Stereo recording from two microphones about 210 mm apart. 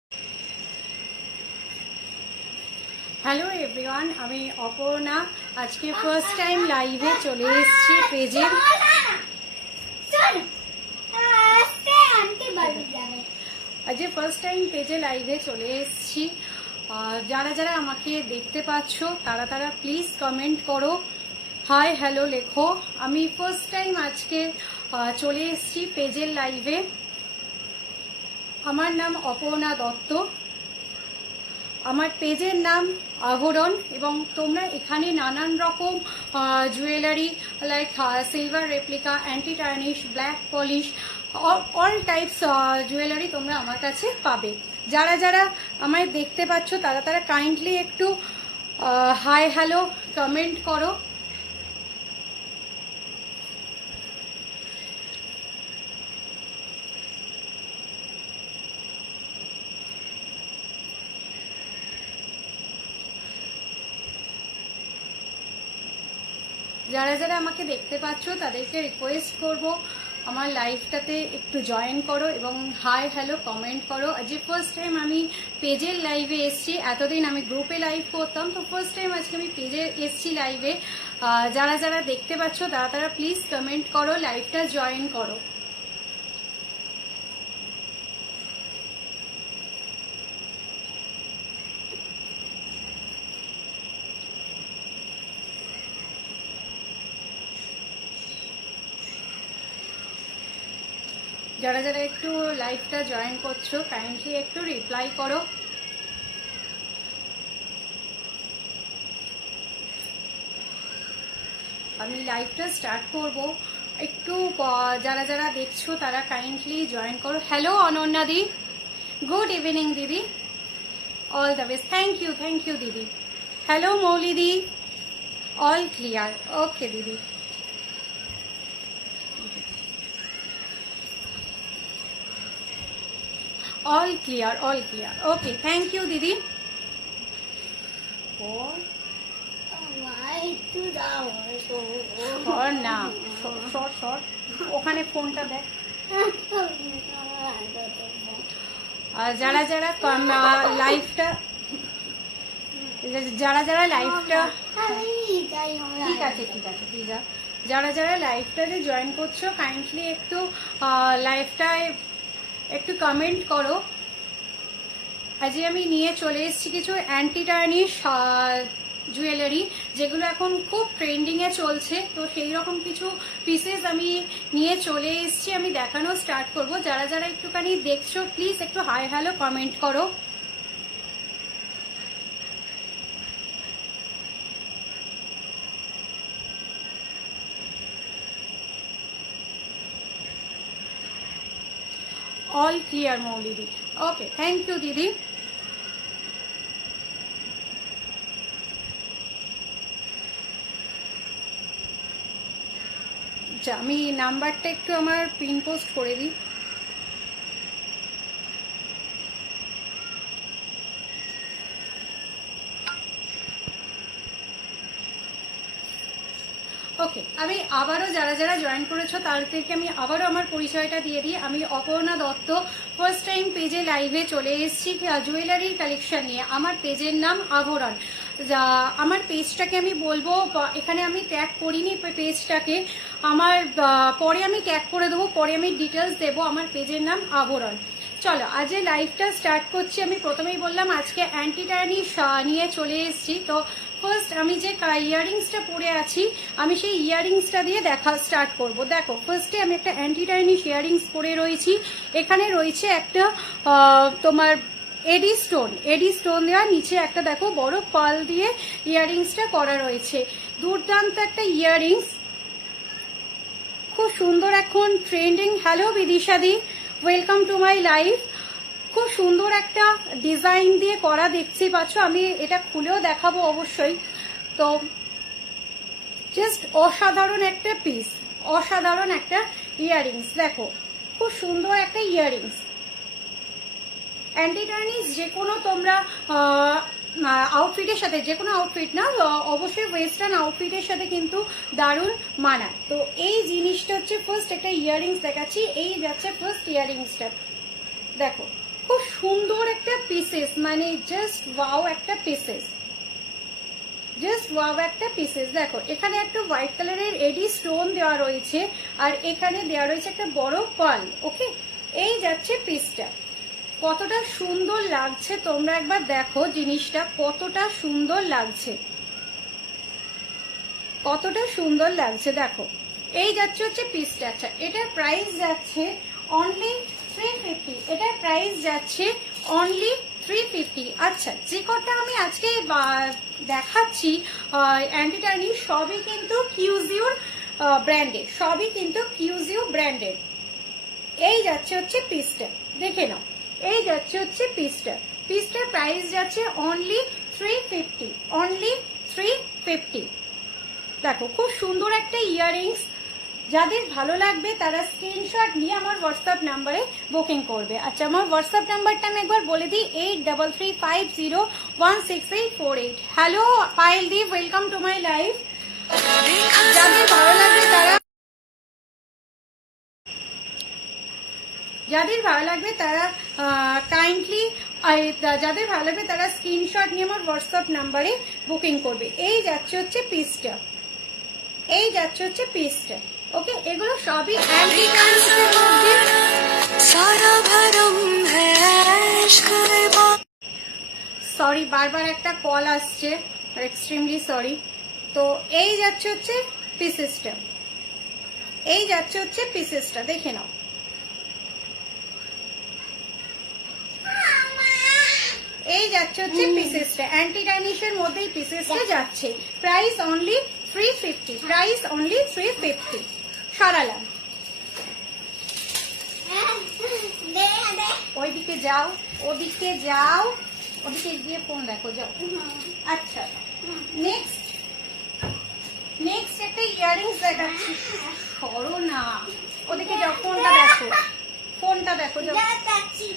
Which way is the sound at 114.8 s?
Centre (ahead or behind).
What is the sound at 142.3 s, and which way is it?
A woman's voice, centre (ahead or behind).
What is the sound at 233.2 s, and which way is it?
A woman's voice, 5° left (ahead or behind).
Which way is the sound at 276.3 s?
Centre (ahead or behind).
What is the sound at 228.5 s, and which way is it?
A woman's voice, centre (ahead or behind).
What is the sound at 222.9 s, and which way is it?
A woman's voice, 5° left (ahead or behind).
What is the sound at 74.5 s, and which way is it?
A woman's voice, centre (ahead or behind).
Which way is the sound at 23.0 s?
Centre (ahead or behind).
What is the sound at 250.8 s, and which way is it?
A woman's voice, 5° left (ahead or behind).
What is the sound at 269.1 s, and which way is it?
A woman's voice, 5° left (ahead or behind).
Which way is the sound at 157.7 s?
Centre (ahead or behind).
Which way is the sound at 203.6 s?
Centre (ahead or behind).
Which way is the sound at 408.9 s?
Centre (ahead or behind).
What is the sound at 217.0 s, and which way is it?
A woman's voice, 5° left (ahead or behind).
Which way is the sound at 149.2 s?
Centre (ahead or behind).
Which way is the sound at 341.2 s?
Centre (ahead or behind).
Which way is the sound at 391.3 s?
Centre (ahead or behind).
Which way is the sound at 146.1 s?
25° right (ahead or behind).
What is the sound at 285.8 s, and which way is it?
Speech, 5° left (ahead or behind).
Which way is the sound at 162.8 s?
5° left (ahead or behind).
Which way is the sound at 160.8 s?
10° left (ahead or behind).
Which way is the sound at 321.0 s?
Centre (ahead or behind).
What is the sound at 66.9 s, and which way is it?
Speech, centre (ahead or behind).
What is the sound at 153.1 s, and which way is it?
A woman's voice, centre (ahead or behind).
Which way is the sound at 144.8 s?
Centre (ahead or behind).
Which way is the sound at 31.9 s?
Centre (ahead or behind).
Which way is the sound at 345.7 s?
5° left (ahead or behind).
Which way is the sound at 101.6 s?
Centre (ahead or behind).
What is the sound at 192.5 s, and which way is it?
A woman's voice, centre (ahead or behind).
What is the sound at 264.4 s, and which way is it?
A woman's voice, centre (ahead or behind).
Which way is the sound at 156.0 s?
5° right (ahead or behind).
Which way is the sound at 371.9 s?
Centre (ahead or behind).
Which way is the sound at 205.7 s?
Centre (ahead or behind).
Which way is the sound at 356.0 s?
Centre (ahead or behind).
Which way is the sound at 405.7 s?
Centre (ahead or behind).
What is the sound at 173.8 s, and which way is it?
A woman's voice, 5° left (ahead or behind).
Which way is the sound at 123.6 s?
Centre (ahead or behind).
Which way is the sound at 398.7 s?
Centre (ahead or behind).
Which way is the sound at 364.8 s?
Centre (ahead or behind).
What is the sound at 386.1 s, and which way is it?
Music, 50° right (ahead or behind).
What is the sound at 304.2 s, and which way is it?
Speech, centre (ahead or behind).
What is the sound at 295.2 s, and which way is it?
Speech, centre (ahead or behind).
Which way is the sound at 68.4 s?
Centre (ahead or behind).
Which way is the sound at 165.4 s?
5° left (ahead or behind).